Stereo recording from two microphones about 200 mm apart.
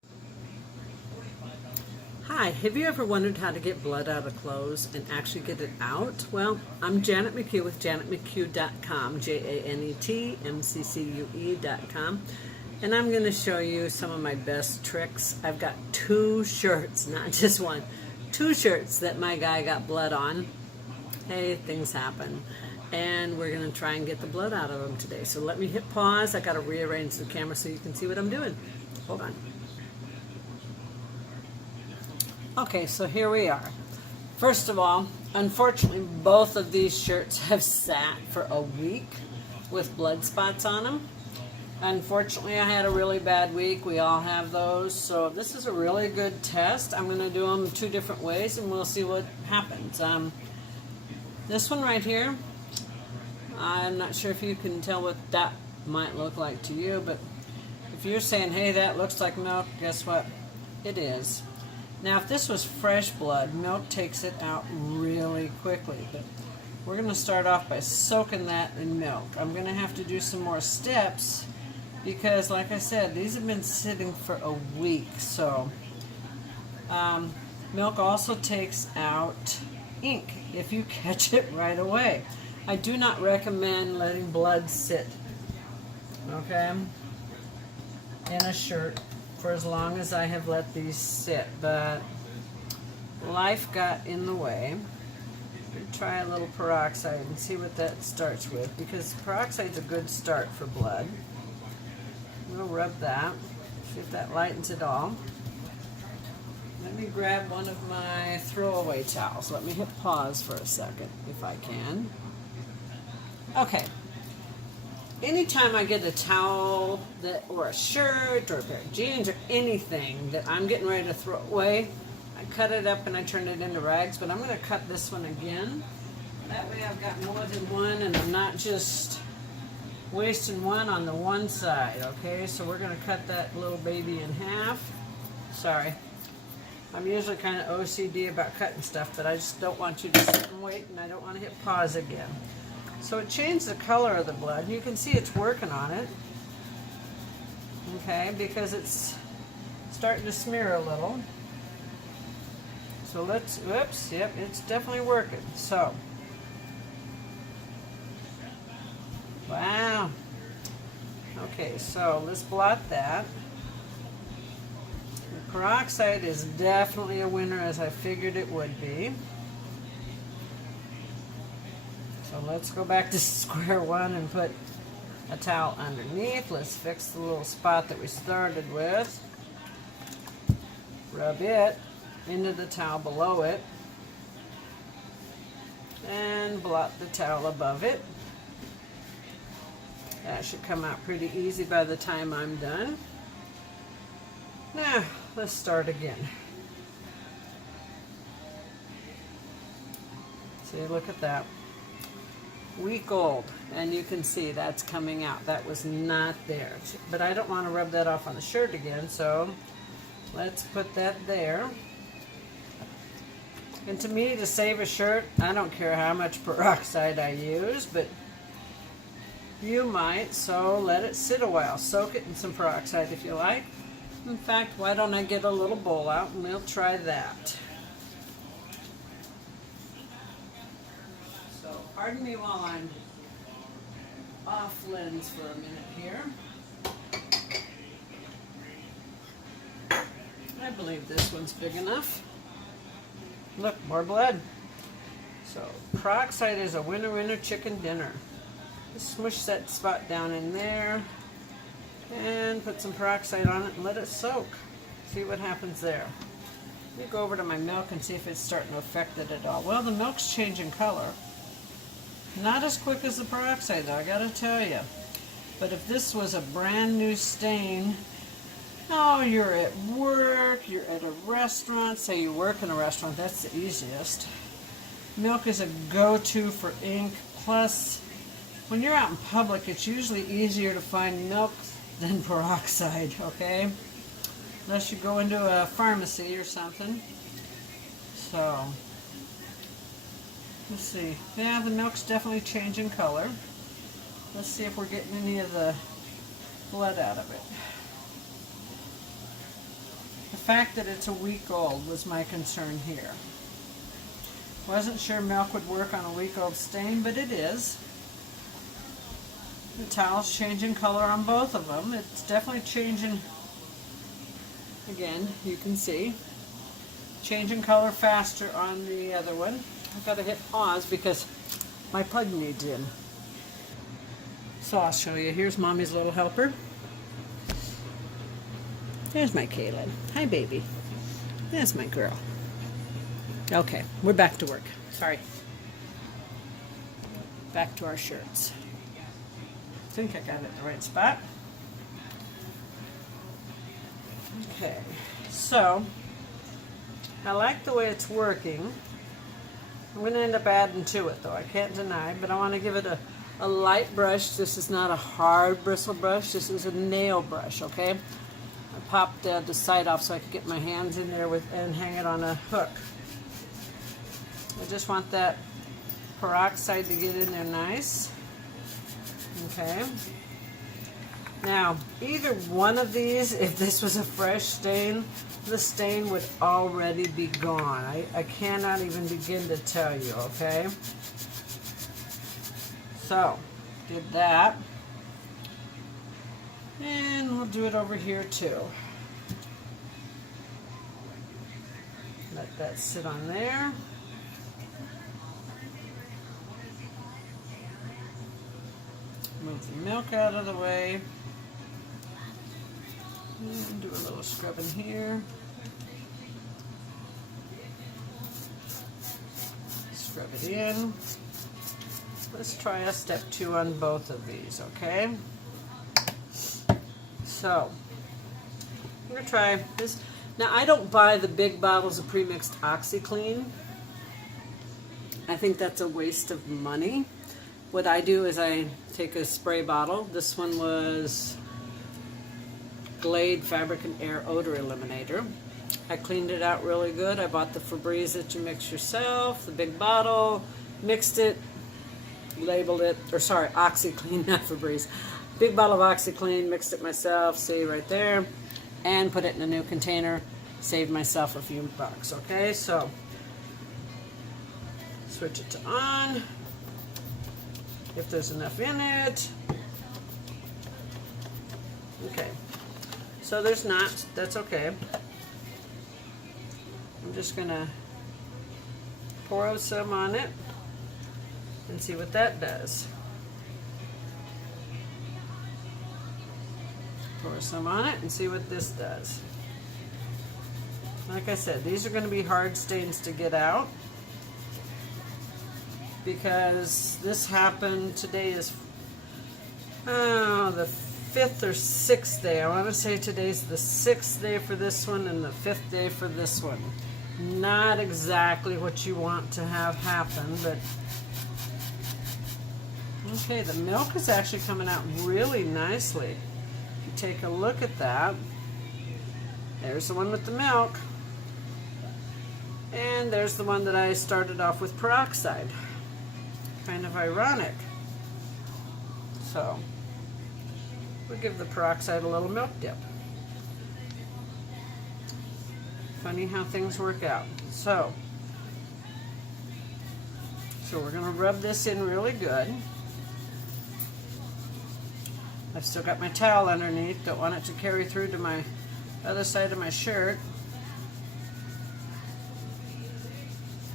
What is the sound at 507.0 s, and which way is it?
Speech, 15° left (ahead or behind).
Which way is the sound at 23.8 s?
5° left (ahead or behind).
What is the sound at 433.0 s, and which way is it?
Speech, 10° left (ahead or behind).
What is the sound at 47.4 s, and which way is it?
Speech, 25° left (ahead or behind).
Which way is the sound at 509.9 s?
15° left (ahead or behind).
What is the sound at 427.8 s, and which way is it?
Speech, 10° left (ahead or behind).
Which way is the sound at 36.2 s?
20° left (ahead or behind).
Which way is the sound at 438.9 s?
5° left (ahead or behind).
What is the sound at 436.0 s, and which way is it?
Speech, 10° left (ahead or behind).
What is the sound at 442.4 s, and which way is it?
Speech, 15° left (ahead or behind).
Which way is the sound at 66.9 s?
25° left (ahead or behind).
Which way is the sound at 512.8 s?
10° left (ahead or behind).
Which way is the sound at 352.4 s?
15° left (ahead or behind).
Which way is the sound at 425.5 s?
15° left (ahead or behind).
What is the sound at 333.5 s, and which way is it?
Speech, 35° left (ahead or behind).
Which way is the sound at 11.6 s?
10° left (ahead or behind).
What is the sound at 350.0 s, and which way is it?
Speech, 15° left (ahead or behind).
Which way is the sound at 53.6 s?
25° left (ahead or behind).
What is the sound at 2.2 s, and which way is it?
Speech, 5° left (ahead or behind).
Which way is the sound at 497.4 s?
15° left (ahead or behind).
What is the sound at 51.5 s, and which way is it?
Speech, 25° left (ahead or behind).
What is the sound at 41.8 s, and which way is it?
Speech, 25° left (ahead or behind).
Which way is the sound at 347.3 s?
10° left (ahead or behind).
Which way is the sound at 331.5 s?
35° left (ahead or behind).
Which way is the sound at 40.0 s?
20° left (ahead or behind).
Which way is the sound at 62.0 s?
25° left (ahead or behind).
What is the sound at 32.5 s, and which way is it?
Speech, 20° left (ahead or behind).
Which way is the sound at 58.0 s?
25° left (ahead or behind).